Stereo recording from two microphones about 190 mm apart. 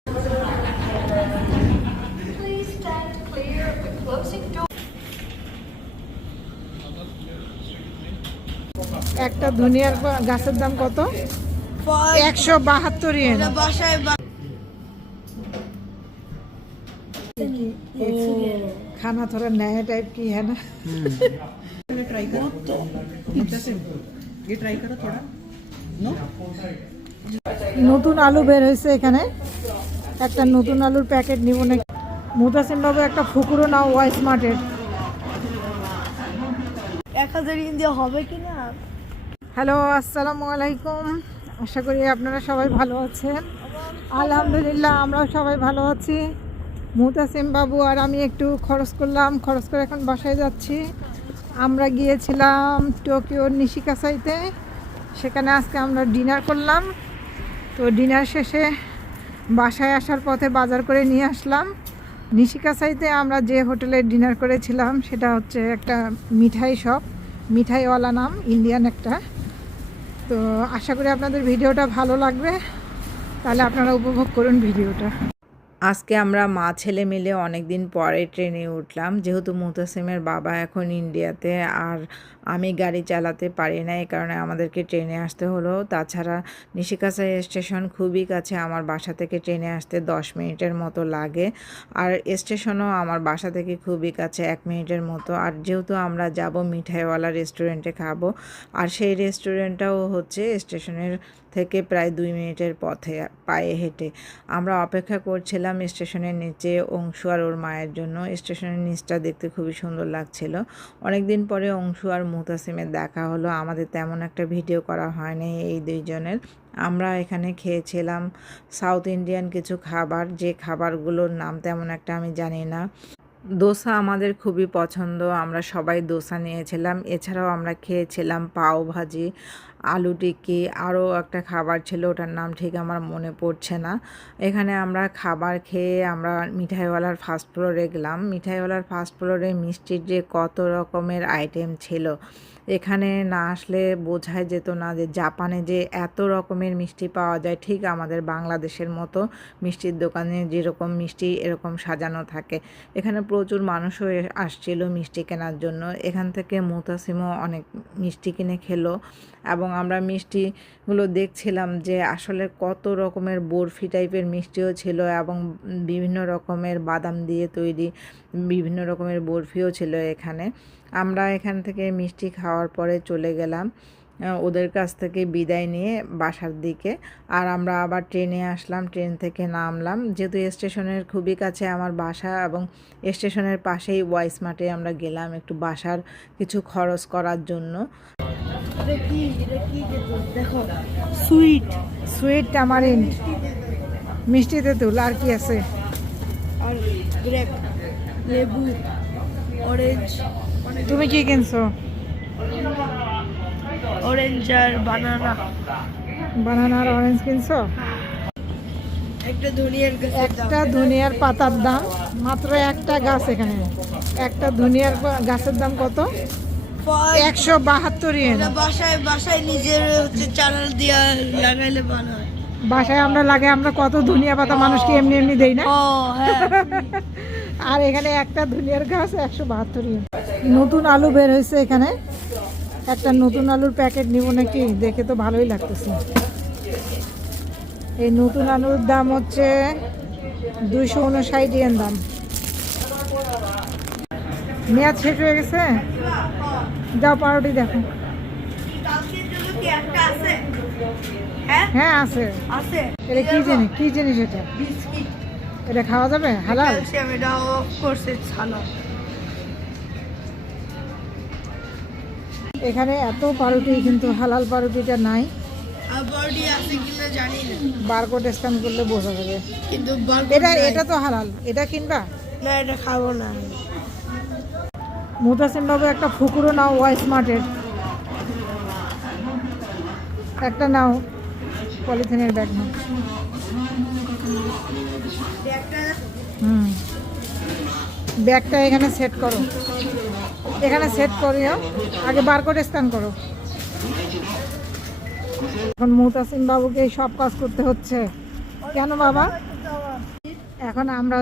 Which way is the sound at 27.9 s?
10° right (ahead or behind).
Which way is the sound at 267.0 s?
90° left.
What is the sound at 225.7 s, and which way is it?
Speech, 25° left (ahead or behind).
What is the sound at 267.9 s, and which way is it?
A woman's voice, 5° left (ahead or behind).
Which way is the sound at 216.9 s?
30° left (ahead or behind).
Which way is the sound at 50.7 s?
20° left (ahead or behind).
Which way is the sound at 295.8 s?
25° left (ahead or behind).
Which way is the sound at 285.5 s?
70° left (ahead or behind).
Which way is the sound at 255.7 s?
10° left (ahead or behind).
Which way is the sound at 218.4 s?
25° left (ahead or behind).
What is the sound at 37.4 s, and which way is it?
Speech, 5° right (ahead or behind).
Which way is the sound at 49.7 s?
5° left (ahead or behind).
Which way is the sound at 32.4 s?
10° left (ahead or behind).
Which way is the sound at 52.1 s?
5° right (ahead or behind).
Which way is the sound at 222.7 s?
15° left (ahead or behind).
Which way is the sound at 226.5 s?
5° left (ahead or behind).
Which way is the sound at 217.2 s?
10° left (ahead or behind).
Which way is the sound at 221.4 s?
90° left.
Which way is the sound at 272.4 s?
35° left (ahead or behind).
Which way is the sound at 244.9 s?
10° left (ahead or behind).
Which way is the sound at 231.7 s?
15° right (ahead or behind).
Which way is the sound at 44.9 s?
40° left (ahead or behind).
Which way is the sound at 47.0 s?
35° left (ahead or behind).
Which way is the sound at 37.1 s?
25° right (ahead or behind).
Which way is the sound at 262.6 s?
15° left (ahead or behind).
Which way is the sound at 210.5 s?
Centre (ahead or behind).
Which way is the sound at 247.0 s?
10° left (ahead or behind).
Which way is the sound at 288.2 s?
10° right (ahead or behind).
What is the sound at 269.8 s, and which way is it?
A woman's voice, 90° left.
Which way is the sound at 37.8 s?
20° left (ahead or behind).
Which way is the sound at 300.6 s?
5° left (ahead or behind).